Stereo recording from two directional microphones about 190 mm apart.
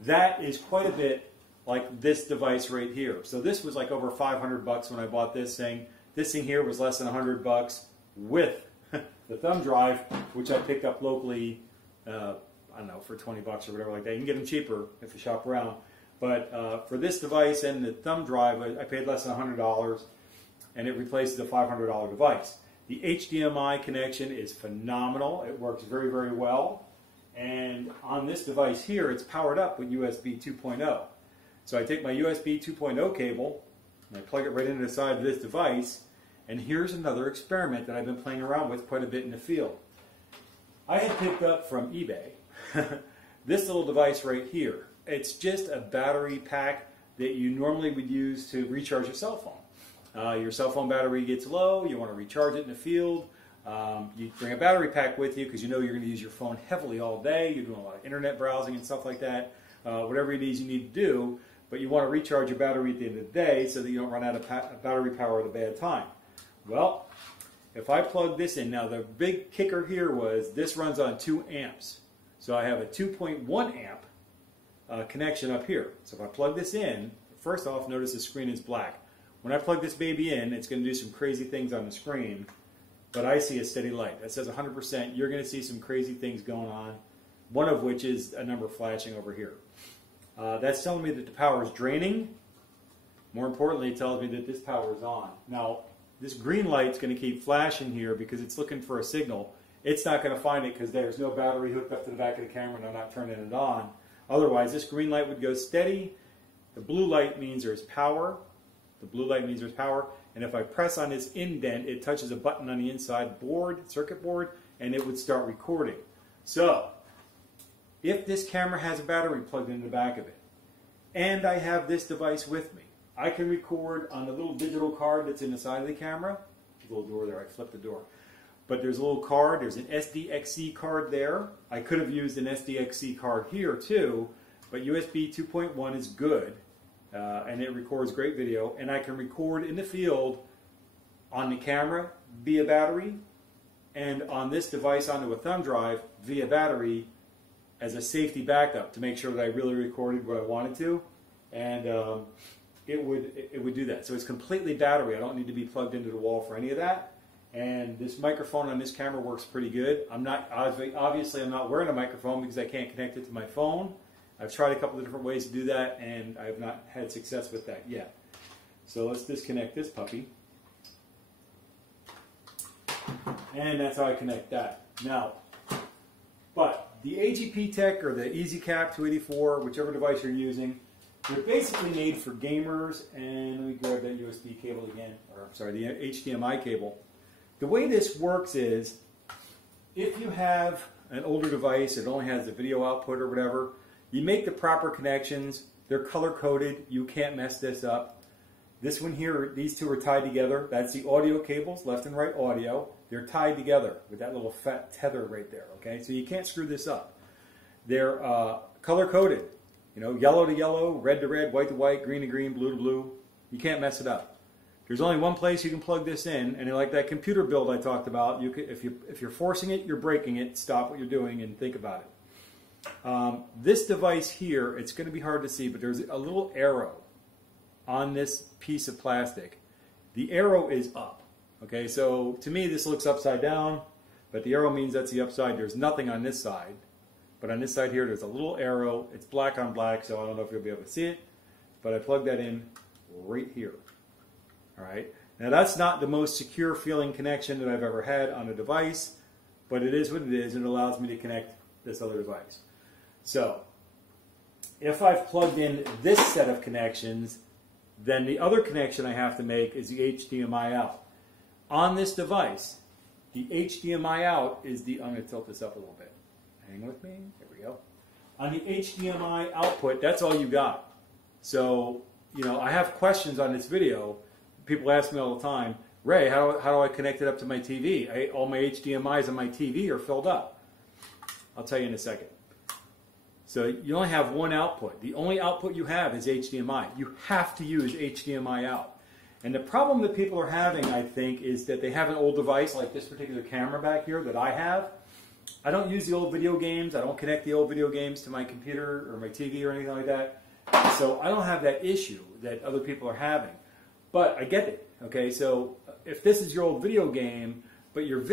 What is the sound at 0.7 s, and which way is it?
Speech, 25° right (ahead or behind).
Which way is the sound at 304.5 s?
10° right (ahead or behind).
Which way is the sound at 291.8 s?
Centre (ahead or behind).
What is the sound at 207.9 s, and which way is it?
Speech, 10° right (ahead or behind).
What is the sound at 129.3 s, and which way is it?
Speech, centre (ahead or behind).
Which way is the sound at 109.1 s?
Centre (ahead or behind).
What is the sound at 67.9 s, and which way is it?
Speech, centre (ahead or behind).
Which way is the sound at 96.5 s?
Centre (ahead or behind).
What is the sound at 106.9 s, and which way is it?
A man's voice, 5° left (ahead or behind).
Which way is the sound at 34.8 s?
Centre (ahead or behind).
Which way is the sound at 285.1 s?
5° left (ahead or behind).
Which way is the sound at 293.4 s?
10° right (ahead or behind).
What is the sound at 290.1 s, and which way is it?
A man's voice, 20° right (ahead or behind).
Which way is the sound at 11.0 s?
10° right (ahead or behind).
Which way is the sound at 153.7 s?
Centre (ahead or behind).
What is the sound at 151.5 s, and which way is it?
Speech, centre (ahead or behind).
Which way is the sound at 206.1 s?
10° right (ahead or behind).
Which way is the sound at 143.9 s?
Centre (ahead or behind).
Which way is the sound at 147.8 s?
Centre (ahead or behind).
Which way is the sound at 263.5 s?
15° right (ahead or behind).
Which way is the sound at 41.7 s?
10° right (ahead or behind).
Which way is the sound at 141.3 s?
Centre (ahead or behind).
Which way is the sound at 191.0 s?
Centre (ahead or behind).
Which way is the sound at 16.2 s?
Centre (ahead or behind).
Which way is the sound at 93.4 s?
Centre (ahead or behind).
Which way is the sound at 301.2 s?
20° right (ahead or behind).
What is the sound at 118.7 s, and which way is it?
Speech, centre (ahead or behind).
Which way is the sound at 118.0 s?
Centre (ahead or behind).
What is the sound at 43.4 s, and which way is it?
Speech, centre (ahead or behind).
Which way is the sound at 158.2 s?
Centre (ahead or behind).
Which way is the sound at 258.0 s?
10° left (ahead or behind).